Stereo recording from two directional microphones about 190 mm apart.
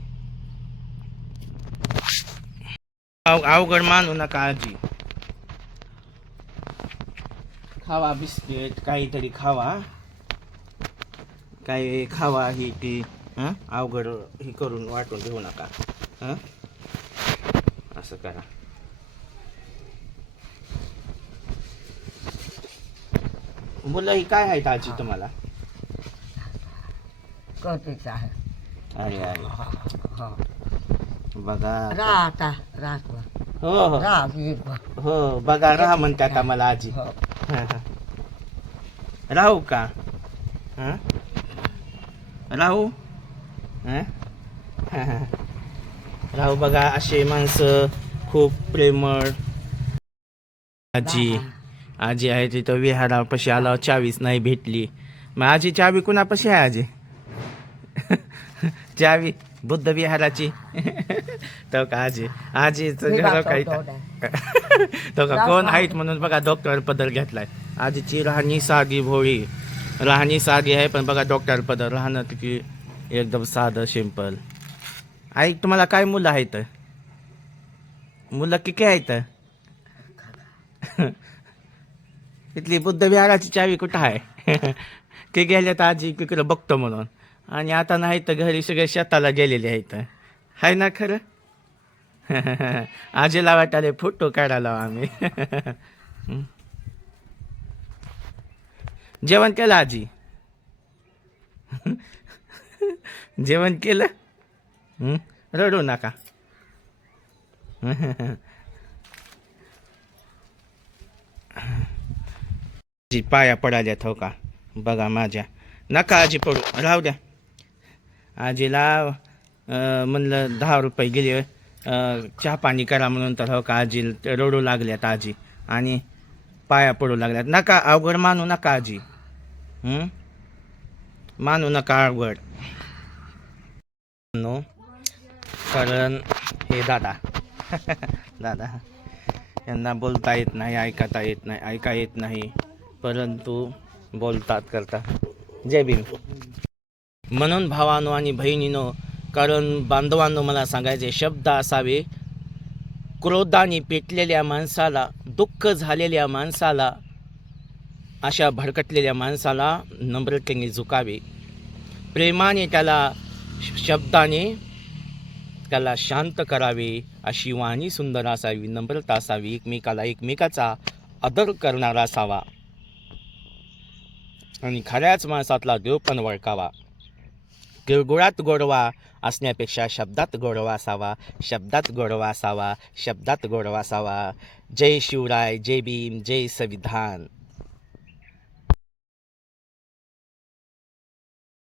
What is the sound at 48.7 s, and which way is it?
Speech, 20° right (ahead or behind).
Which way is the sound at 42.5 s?
Centre (ahead or behind).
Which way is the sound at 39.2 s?
10° right (ahead or behind).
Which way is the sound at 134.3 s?
5° right (ahead or behind).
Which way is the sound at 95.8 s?
Centre (ahead or behind).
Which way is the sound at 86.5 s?
5° right (ahead or behind).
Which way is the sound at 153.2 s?
Centre (ahead or behind).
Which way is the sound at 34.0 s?
20° left (ahead or behind).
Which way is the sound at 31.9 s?
25° left (ahead or behind).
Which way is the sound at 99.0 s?
10° left (ahead or behind).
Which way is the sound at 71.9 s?
5° left (ahead or behind).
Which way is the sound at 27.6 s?
10° left (ahead or behind).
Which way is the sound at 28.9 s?
30° right (ahead or behind).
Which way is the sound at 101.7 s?
10° left (ahead or behind).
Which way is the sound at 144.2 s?
5° right (ahead or behind).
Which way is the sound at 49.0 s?
Centre (ahead or behind).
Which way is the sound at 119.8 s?
10° left (ahead or behind).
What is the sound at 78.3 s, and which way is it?
Speech, 10° left (ahead or behind).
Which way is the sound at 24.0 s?
20° right (ahead or behind).